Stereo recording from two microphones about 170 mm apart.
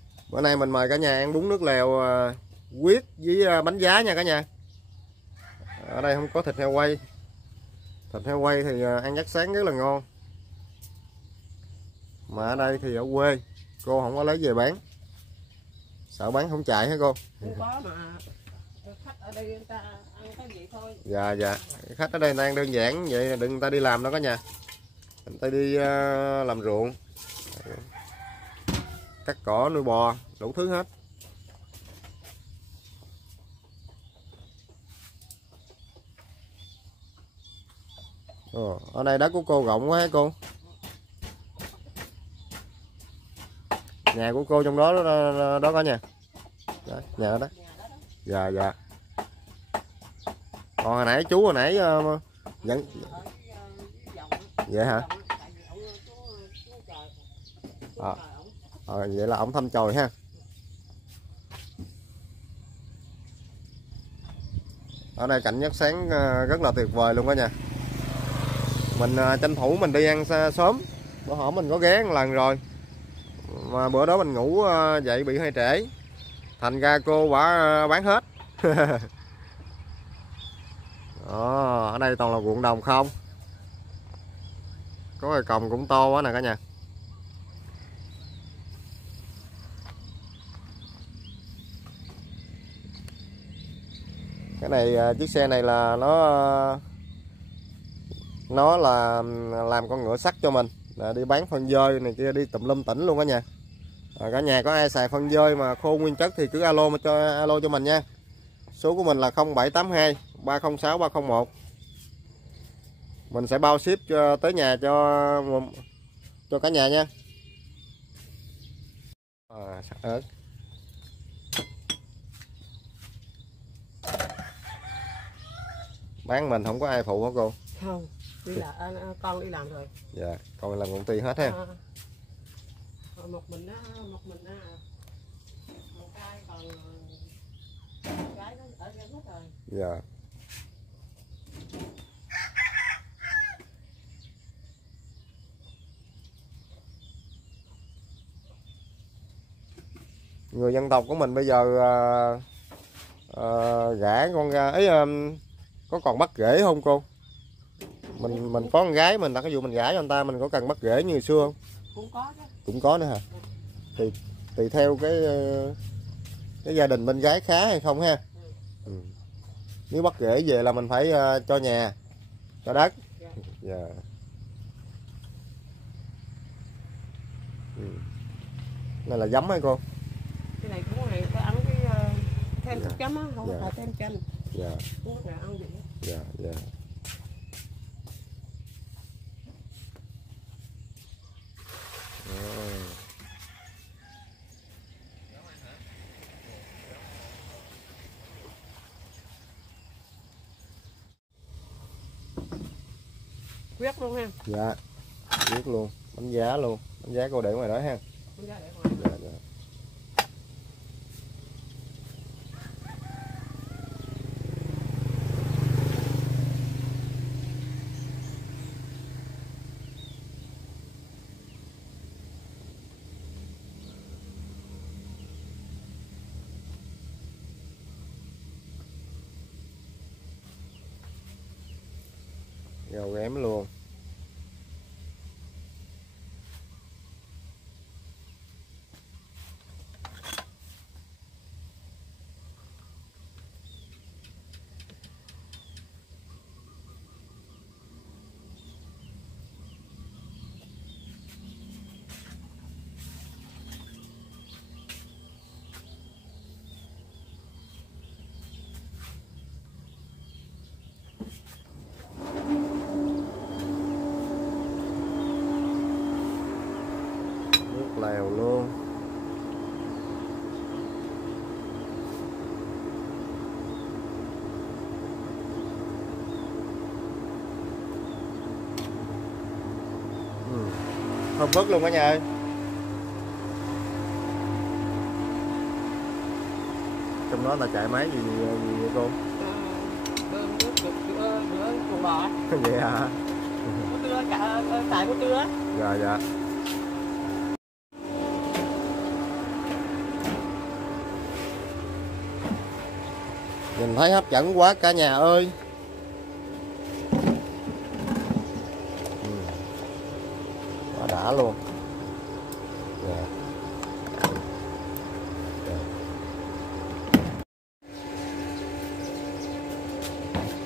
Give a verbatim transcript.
Bữa nay mình mời cả nhà ăn bún nước lèo huyết với bánh giá nha cả nhà. Ở đây không có thịt heo quay. Thịt heo quay thì ăn chắc sáng rất là ngon. Mà ở đây thì ở quê cô không có lấy về bán, sợ bán không chạy hả cô? Không có, mà khách ở đây người ta ăn cái gì thôi. Dạ dạ, khách ở đây người ta ăn đơn giản vậy, đừng người ta đi làm đâu cả nhà. Người ta đi uh, làm ruộng, cắt cỏ, nuôi bò, đủ thứ hết. Ồ, ở đây đất của cô rộng quá hả cô? Nhà của cô trong đó đó, đó cả nhà. Đó, nhà đó. Dạ dạ. Còn hồi nãy chú hồi nãy uh, dẫn. Vậy hả? À, à, vậy là ổng thăm chòi ha. Ở đây cảnh nhất sáng uh, rất là tuyệt vời luôn cả nhà. Mình uh, tranh thủ mình đi ăn sớm. Bữa hổm mình có ghé một lần rồi, mà bữa đó mình ngủ dậy bị hơi trễ, thành ra cô bả bán hết. Đó, ở đây toàn là ruộng đồng không, có cái còng cũng to quá nè cả nhà. Cái này chiếc xe này là nó nó là làm con ngựa sắt cho mình, là đi bán phân dơi này kia, đi tùm lum tỉnh luôn cả nhà. À, cả nhà có ai xài phân dơi mà khô nguyên chất thì cứ alo cho alo cho mình nha. Số của mình là không bảy tám hai ba không sáu ba không một. Mình sẽ bao ship cho tới nhà cho cho cả nhà nha. À, sắc ớt. Bán mình không có ai phụ hả cô? Không, đi là con đi làm rồi. Dạ, con làm công ty hết ha. À, một mình đó, một mình đó, một cái còn cái đó ở đây hết rồi. Dạ. Người dân tộc của mình bây giờ uh, uh, gả con ra ấy um, có còn bắt rễ không cô? Mình mình có con gái mình đặt cái vụ mình gả cho người ta, mình có cần bắt rễ như xưa không? Cũng có chứ. Cũng có nữa hả? Thì tùy theo cái cái gia đình bên gái khá hay không ha. Ừ. Ừ. Nếu bắt rễ về là mình phải uh, cho nhà, cho đất. Dạ. Yeah. Ừ. Này là giấm hay cô? Cái này cũng này ta ăn cái uh, thêm chút chấm á, không dạ. Phải thêm chanh. Dạ. Cũng có thể ăn được. Dạ, dạ. Quyết luôn ha. Dạ. Quyết luôn, bánh giá luôn. Bánh giá cô để ngoài đó ha. Bánh giá để ngoài. Dạ, dạ. Gầu ghém luôn. Lèo luôn. Ừ. Thơm phức luôn cả nhà ơi. Trong đó là chạy máy gì gì vậy cô? Đơn nước rửa rửa củ bò. Vậy hả? Có tưa cả tại có tưa. Dạ dạ. Nhìn thấy hấp dẫn quá cả nhà ơi. Ừ. Quá đã luôn. Yeah.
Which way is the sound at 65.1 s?
20° right (ahead or behind).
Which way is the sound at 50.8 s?
10° right (ahead or behind).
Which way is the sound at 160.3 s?
10° right (ahead or behind).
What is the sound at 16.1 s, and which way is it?
Speech, 20° right (ahead or behind).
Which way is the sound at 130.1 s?
Centre (ahead or behind).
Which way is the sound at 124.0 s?
15° left (ahead or behind).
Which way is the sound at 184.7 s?
50° right (ahead or behind).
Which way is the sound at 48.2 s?
10° right (ahead or behind).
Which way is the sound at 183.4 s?
20° right (ahead or behind).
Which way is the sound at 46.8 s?
25° right (ahead or behind).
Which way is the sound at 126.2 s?
5° right (ahead or behind).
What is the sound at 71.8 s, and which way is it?
Speech, 10° right (ahead or behind).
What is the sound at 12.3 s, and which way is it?
Speech, 15° right (ahead or behind).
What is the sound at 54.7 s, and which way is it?
Speech, 15° right (ahead or behind).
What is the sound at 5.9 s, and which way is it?
Speech, 10° right (ahead or behind).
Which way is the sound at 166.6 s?
15° right (ahead or behind).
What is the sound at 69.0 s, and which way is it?
Speech, 15° right (ahead or behind).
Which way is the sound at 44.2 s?
10° right (ahead or behind).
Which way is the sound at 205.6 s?
20° right (ahead or behind).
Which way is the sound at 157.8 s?
15° right (ahead or behind).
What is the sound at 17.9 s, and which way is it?
Speech, 55° right (ahead or behind).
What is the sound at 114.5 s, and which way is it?
Speech, 10° right (ahead or behind).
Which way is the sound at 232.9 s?
5° left (ahead or behind).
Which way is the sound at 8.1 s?
15° right (ahead or behind).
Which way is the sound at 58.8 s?
15° right (ahead or behind).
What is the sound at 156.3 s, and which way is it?
Speech, 15° right (ahead or behind).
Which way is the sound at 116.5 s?
25° right (ahead or behind).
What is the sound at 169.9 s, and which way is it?
Speech, 25° right (ahead or behind).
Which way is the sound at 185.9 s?
15° right (ahead or behind).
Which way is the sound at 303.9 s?
25° right (ahead or behind).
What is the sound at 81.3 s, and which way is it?
Speech, 5° right (ahead or behind).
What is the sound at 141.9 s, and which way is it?
Chicken, 55° left (ahead or behind).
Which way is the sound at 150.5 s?
10° right (ahead or behind).